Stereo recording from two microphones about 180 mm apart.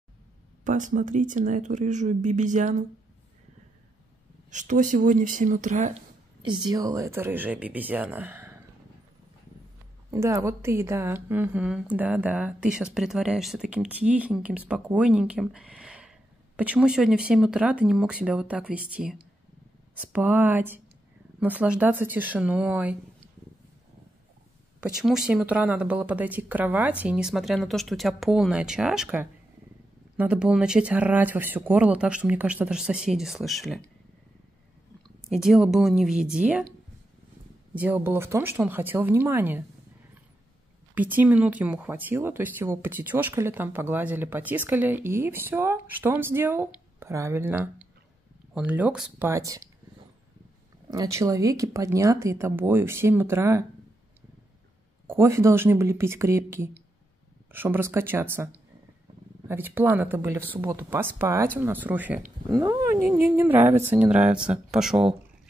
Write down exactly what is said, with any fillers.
Посмотрите на эту рыжую бибизяну. Что сегодня в семь утра сделала эта рыжая бибизяна? Да, вот ты, да. Угу, да-да. Ты сейчас притворяешься таким тихеньким, спокойненьким. Почему сегодня в семь утра ты не мог себя вот так вести? Спать, наслаждаться тишиной. Почему в семь утра надо было подойти к кровати, и несмотря на то, что у тебя полная чашка, надо было начать орать во все горло, так что, мне кажется, даже соседи слышали. И дело было не в еде, дело было в том, что он хотел внимания. Пяти минут ему хватило, то есть его потетешкали, там погладили, потискали, и все. Что он сделал? Правильно. Он лег спать. А человеки, поднятые тобою в семь утра, кофе должны были пить крепкий, чтобы раскачаться. А ведь планы-то были в субботу поспать у нас, Руфи. Ну, не, не, не нравится, не нравится. Пошел.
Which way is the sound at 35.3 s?
Centre (ahead or behind).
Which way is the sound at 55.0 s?
15° right (ahead or behind).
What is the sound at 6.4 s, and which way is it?
Speech, 25° right (ahead or behind).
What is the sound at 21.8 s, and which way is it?
Speech, 10° right (ahead or behind).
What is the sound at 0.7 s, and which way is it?
Speech, 45° right (ahead or behind).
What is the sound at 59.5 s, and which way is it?
Speech, 10° right (ahead or behind).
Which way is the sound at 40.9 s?
10° right (ahead or behind).